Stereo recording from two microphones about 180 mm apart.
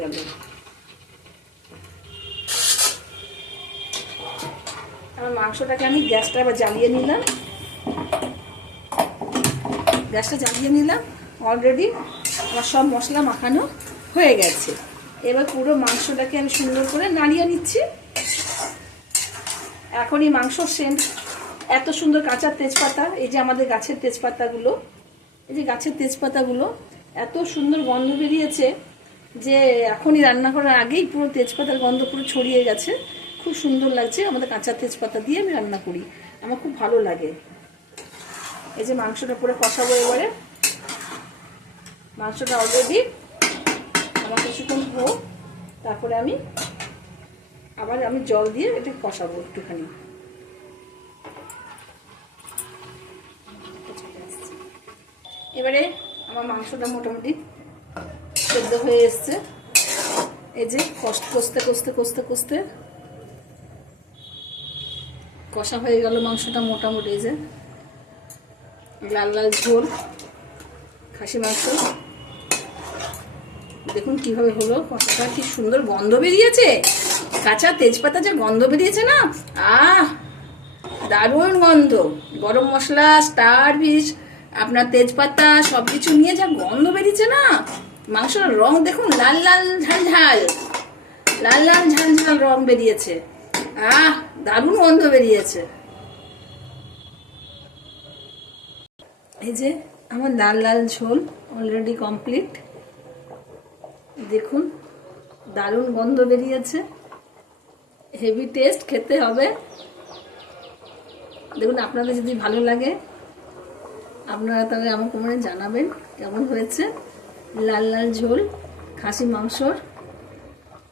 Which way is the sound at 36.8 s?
45° left (ahead or behind).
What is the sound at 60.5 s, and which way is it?
Speech, 45° left (ahead or behind).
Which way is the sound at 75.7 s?
60° left (ahead or behind).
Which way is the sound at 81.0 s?
65° left (ahead or behind).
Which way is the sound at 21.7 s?
35° left (ahead or behind).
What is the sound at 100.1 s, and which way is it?
A woman's voice, 55° left (ahead or behind).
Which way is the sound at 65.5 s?
50° left (ahead or behind).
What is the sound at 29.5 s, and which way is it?
A woman's voice, 45° left (ahead or behind).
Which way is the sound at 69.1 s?
60° left (ahead or behind).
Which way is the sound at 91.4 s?
60° left (ahead or behind).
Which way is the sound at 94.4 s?
60° left (ahead or behind).